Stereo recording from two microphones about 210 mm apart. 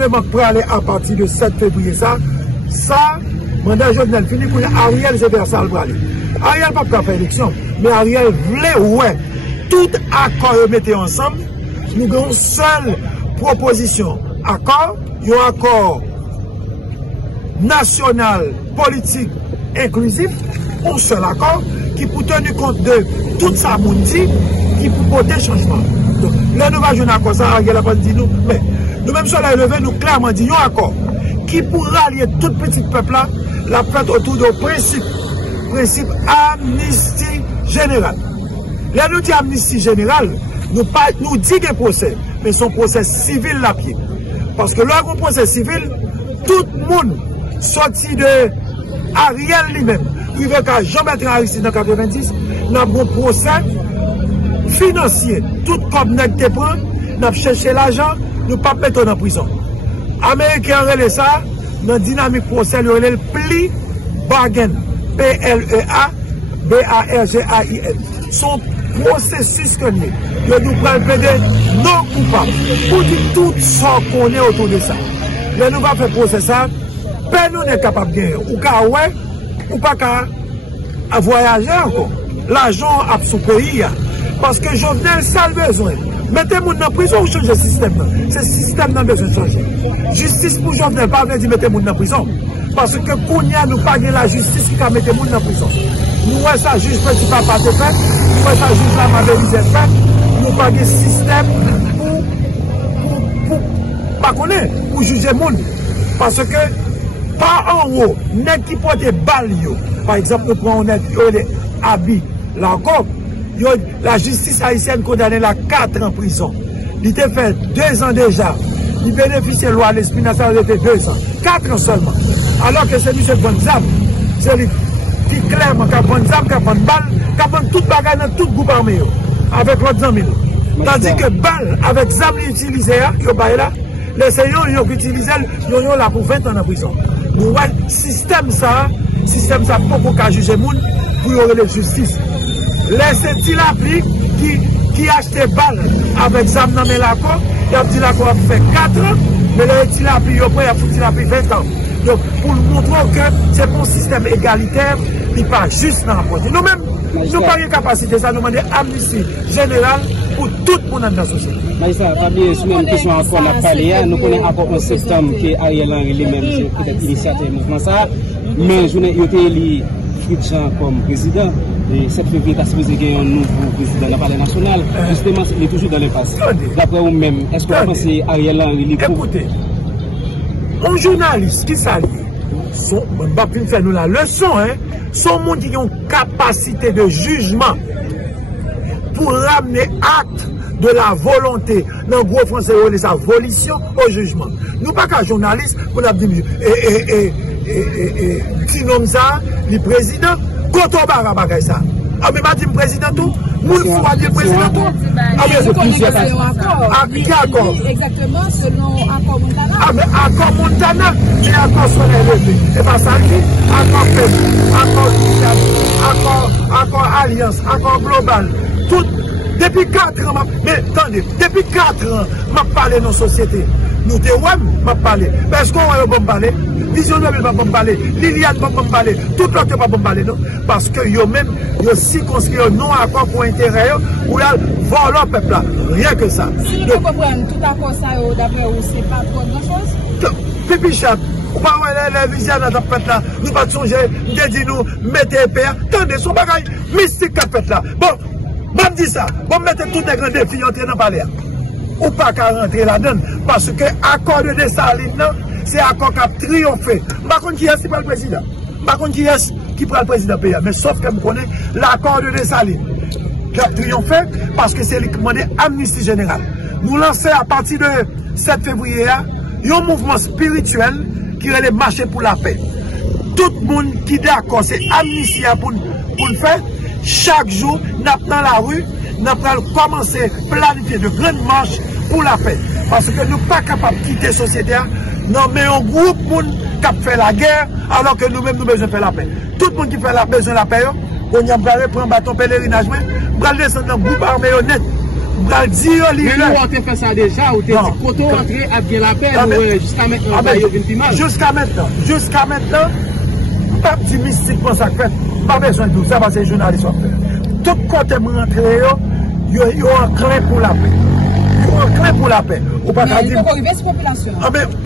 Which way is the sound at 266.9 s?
10° right (ahead or behind).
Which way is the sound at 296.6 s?
40° right (ahead or behind).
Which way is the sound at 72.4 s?
30° right (ahead or behind).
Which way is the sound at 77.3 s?
10° right (ahead or behind).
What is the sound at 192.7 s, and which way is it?
Speech, centre (ahead or behind).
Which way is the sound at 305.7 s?
15° right (ahead or behind).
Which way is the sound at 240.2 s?
10° right (ahead or behind).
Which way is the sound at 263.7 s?
Centre (ahead or behind).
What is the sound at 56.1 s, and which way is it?
Speech, centre (ahead or behind).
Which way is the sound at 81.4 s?
15° right (ahead or behind).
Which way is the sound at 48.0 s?
5° right (ahead or behind).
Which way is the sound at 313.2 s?
25° right (ahead or behind).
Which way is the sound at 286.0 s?
Centre (ahead or behind).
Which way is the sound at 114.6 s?
10° right (ahead or behind).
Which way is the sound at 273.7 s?
Centre (ahead or behind).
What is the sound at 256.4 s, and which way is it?
Speech, 10° right (ahead or behind).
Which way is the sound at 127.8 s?
15° right (ahead or behind).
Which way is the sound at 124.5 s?
10° right (ahead or behind).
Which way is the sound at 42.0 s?
15° right (ahead or behind).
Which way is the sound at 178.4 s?
45° right (ahead or behind).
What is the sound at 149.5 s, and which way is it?
Speech, 10° right (ahead or behind).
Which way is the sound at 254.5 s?
10° right (ahead or behind).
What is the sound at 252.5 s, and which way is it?
Speech, 10° right (ahead or behind).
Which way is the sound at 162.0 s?
30° right (ahead or behind).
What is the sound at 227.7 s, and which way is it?
Speech, 5° right (ahead or behind).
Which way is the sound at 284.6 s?
Centre (ahead or behind).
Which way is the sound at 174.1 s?
30° right (ahead or behind).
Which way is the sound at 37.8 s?
Centre (ahead or behind).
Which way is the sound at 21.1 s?
Centre (ahead or behind).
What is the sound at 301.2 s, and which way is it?
A man's voice, centre (ahead or behind).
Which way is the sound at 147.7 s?
15° right (ahead or behind).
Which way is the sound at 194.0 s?
10° right (ahead or behind).